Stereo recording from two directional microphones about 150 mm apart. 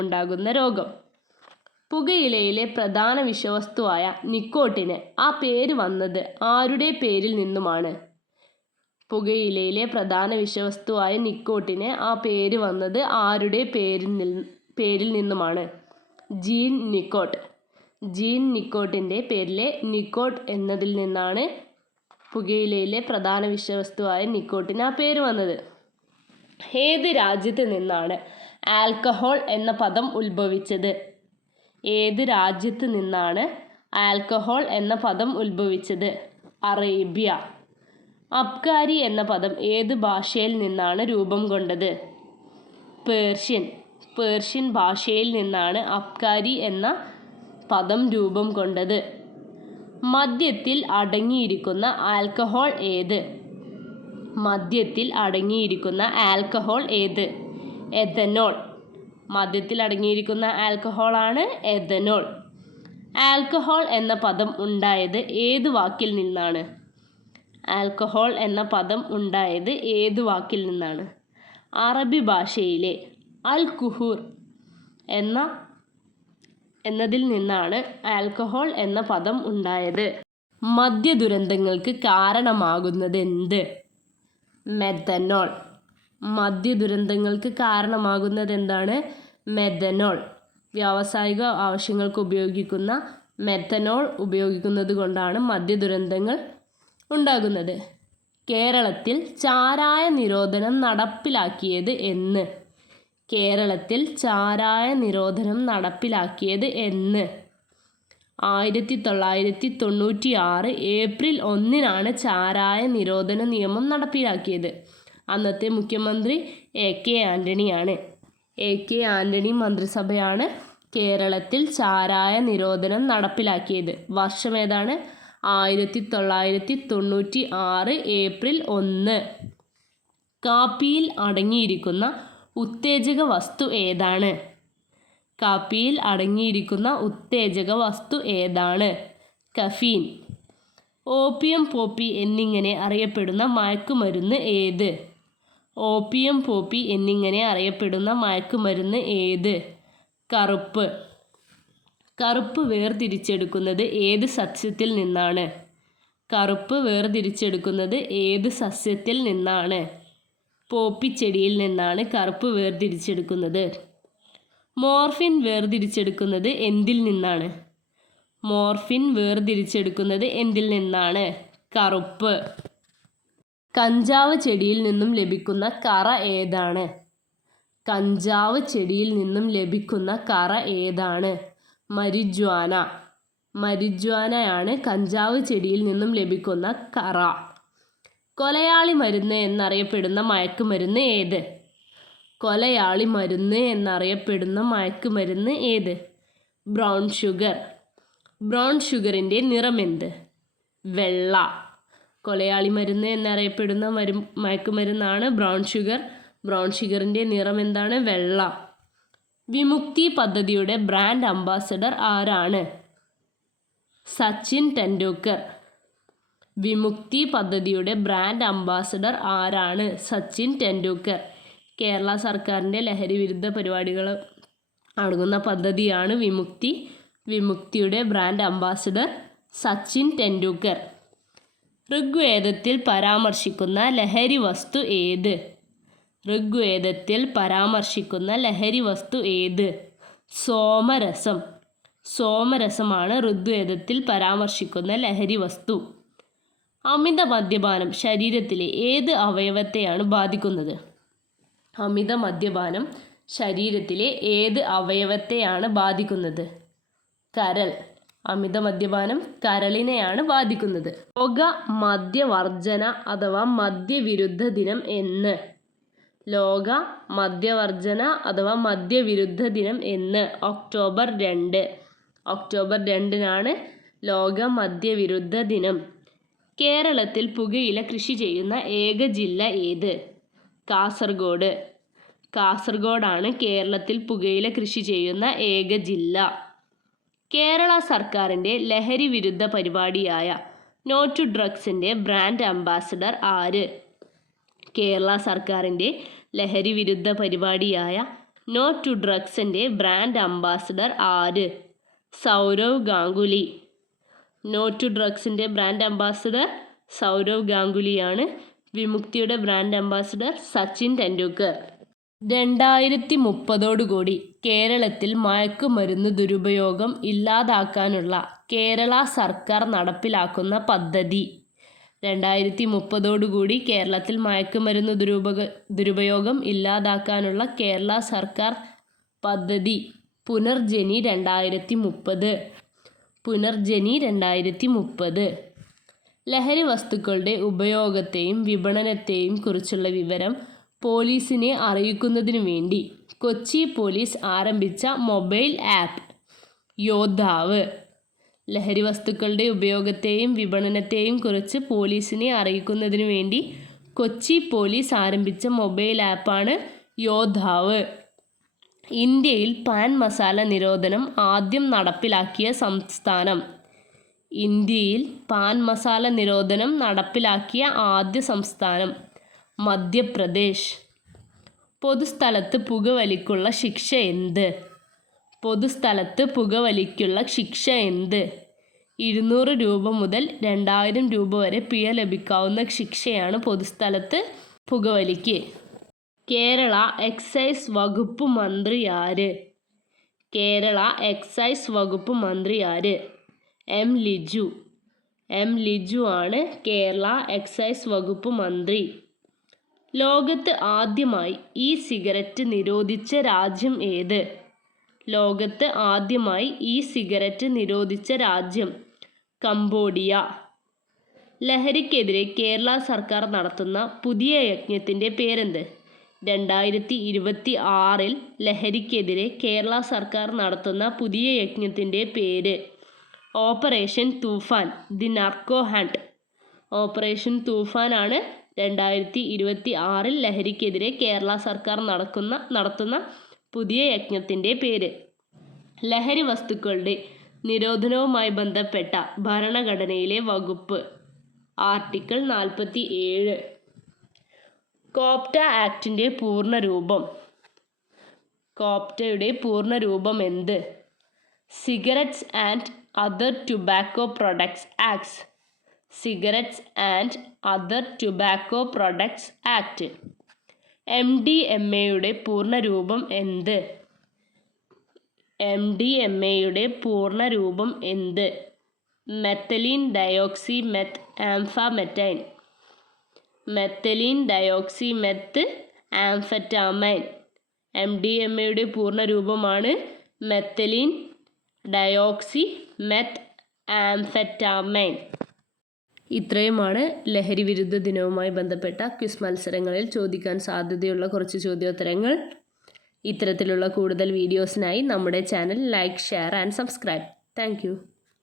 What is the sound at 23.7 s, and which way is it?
Speech, 30° left (ahead or behind).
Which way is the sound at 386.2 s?
35° left (ahead or behind).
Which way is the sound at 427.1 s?
45° left (ahead or behind).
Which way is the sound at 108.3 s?
35° left (ahead or behind).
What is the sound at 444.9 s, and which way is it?
Speech, 65° left (ahead or behind).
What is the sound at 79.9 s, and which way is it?
Speech, 5° left (ahead or behind).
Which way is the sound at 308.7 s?
30° left (ahead or behind).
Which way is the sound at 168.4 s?
30° left (ahead or behind).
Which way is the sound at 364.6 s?
45° left (ahead or behind).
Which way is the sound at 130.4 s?
35° left (ahead or behind).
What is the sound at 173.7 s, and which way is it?
A woman's voice, 25° left (ahead or behind).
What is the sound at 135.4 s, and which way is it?
A woman's voice, 35° left (ahead or behind).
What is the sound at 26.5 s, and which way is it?
A woman's voice, 45° left (ahead or behind).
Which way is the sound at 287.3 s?
45° left (ahead or behind).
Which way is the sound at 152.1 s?
35° left (ahead or behind).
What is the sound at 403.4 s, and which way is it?
A woman's voice, 45° left (ahead or behind).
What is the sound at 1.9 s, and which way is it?
A woman's voice, 25° left (ahead or behind).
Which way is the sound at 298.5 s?
35° left (ahead or behind).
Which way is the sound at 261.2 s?
30° left (ahead or behind).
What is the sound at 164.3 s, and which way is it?
Speech, 35° left (ahead or behind).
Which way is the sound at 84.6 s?
20° left (ahead or behind).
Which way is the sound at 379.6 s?
45° left (ahead or behind).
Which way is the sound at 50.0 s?
30° left (ahead or behind).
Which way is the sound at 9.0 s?
25° left (ahead or behind).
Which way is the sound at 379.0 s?
45° left (ahead or behind).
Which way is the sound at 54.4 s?
30° left (ahead or behind).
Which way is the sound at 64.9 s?
40° left (ahead or behind).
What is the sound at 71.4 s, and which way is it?
A woman's voice, 40° left (ahead or behind).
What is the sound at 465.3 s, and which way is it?
A woman's voice, 35° left (ahead or behind).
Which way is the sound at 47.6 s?
30° left (ahead or behind).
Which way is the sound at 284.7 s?
45° left (ahead or behind).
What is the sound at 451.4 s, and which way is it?
A woman's voice, 40° left (ahead or behind).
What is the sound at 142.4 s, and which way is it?
Speech, 45° left (ahead or behind).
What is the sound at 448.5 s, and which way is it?
Speech, 45° left (ahead or behind).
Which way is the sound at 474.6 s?
40° left (ahead or behind).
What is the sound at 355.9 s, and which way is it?
A woman's voice, 45° left (ahead or behind).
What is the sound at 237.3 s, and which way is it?
A woman's voice, 45° left (ahead or behind).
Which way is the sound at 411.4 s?
50° left (ahead or behind).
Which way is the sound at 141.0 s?
35° left (ahead or behind).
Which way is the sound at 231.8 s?
35° left (ahead or behind).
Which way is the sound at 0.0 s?
35° left (ahead or behind).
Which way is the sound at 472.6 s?
30° left (ahead or behind).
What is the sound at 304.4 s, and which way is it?
Speech, 30° left (ahead or behind).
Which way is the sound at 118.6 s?
20° left (ahead or behind).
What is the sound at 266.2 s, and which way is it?
A woman's voice, 30° left (ahead or behind).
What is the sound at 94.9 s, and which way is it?
A woman's voice, 30° left (ahead or behind).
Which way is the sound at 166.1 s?
45° left (ahead or behind).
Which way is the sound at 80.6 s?
20° left (ahead or behind).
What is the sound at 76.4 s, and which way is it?
A woman's voice, 45° left (ahead or behind).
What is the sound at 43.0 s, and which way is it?
A woman's voice, 35° left (ahead or behind).